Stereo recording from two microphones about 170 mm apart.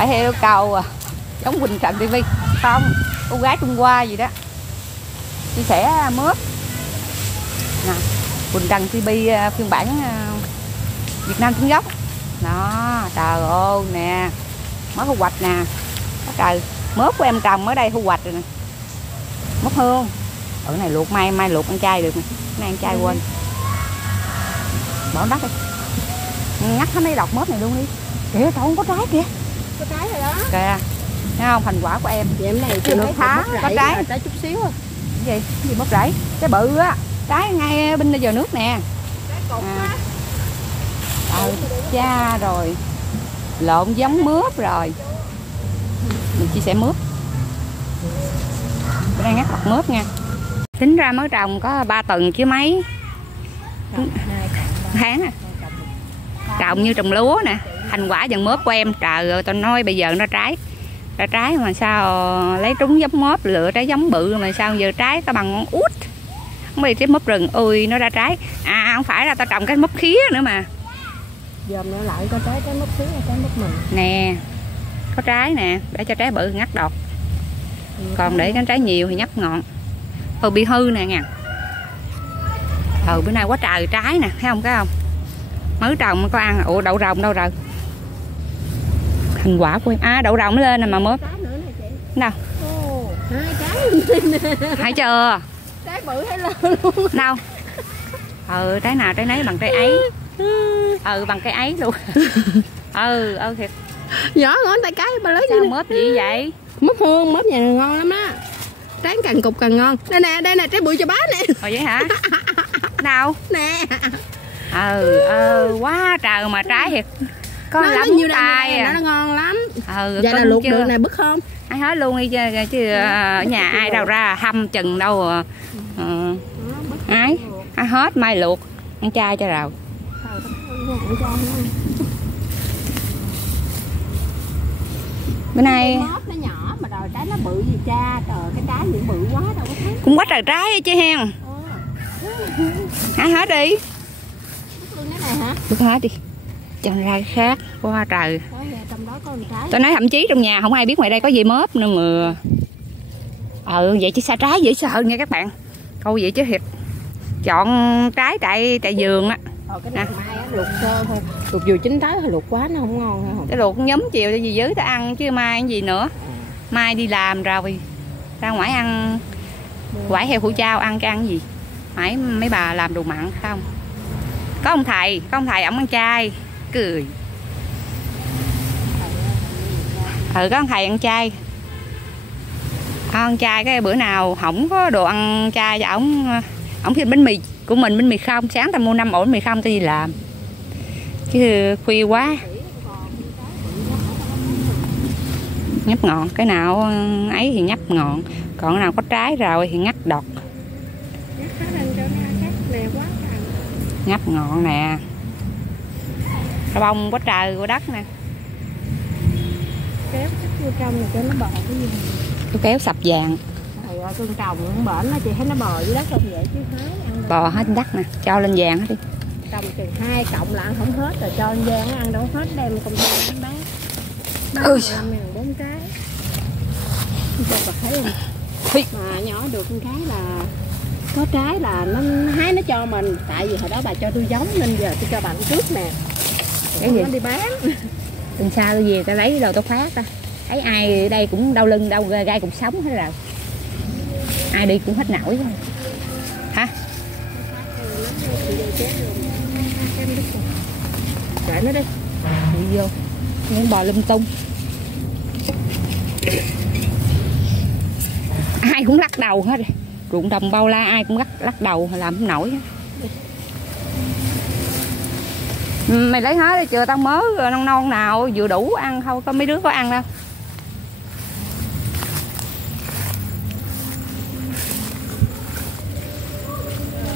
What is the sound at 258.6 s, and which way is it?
Speech, 70° right (ahead or behind).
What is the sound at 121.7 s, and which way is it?
Speech, centre (ahead or behind).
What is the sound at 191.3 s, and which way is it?
Speech, 5° right (ahead or behind).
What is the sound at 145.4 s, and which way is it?
Speech, 40° right (ahead or behind).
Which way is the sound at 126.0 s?
25° right (ahead or behind).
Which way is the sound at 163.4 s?
10° left (ahead or behind).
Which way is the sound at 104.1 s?
75° left (ahead or behind).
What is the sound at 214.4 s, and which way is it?
Speech, 20° right (ahead or behind).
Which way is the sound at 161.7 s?
65° right (ahead or behind).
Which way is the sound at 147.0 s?
35° right (ahead or behind).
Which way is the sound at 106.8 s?
60° left (ahead or behind).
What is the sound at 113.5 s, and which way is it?
Speech, 65° left (ahead or behind).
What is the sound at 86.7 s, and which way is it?
Speech, 20° right (ahead or behind).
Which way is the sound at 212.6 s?
30° right (ahead or behind).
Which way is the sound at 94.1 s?
10° right (ahead or behind).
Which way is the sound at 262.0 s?
20° right (ahead or behind).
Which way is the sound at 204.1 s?
5° right (ahead or behind).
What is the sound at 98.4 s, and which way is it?
Speech, 15° left (ahead or behind).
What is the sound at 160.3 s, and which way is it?
Chicken, 25° right (ahead or behind).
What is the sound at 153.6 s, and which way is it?
Speech, 40° right (ahead or behind).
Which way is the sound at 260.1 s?
35° right (ahead or behind).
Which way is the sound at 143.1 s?
10° right (ahead or behind).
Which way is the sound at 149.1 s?
30° right (ahead or behind).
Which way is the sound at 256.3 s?
55° right (ahead or behind).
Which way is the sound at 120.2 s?
65° left (ahead or behind).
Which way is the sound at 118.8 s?
65° left (ahead or behind).